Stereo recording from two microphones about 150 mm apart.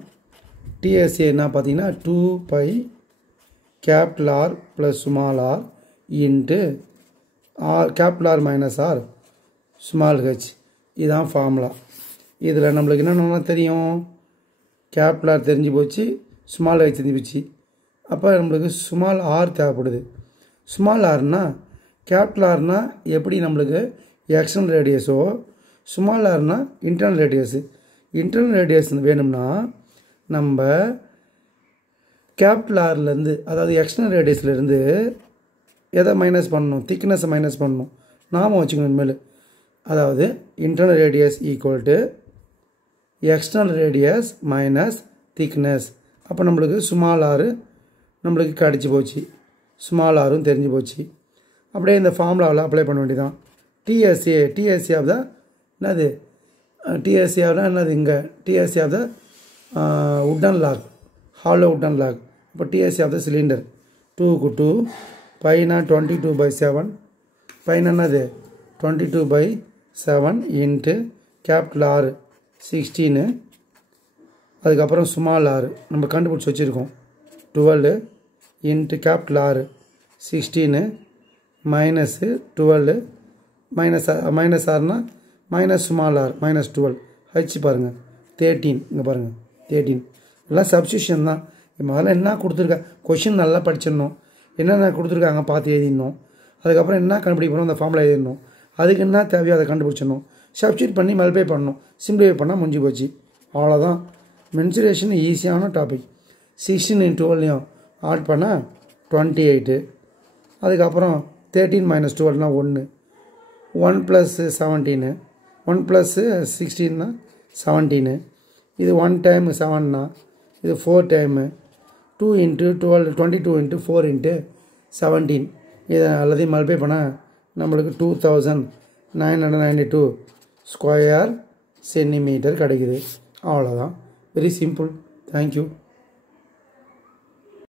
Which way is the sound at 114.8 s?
30° right (ahead or behind).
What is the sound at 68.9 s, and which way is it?
Speech, 30° right (ahead or behind).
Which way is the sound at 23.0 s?
30° right (ahead or behind).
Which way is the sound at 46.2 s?
30° right (ahead or behind).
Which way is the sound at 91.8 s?
30° right (ahead or behind).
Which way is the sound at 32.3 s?
30° right (ahead or behind).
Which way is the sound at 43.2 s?
35° right (ahead or behind).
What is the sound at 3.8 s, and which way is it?
Speech, 35° right (ahead or behind).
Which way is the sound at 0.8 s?
35° right (ahead or behind).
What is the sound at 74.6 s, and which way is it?
Speech, 30° right (ahead or behind).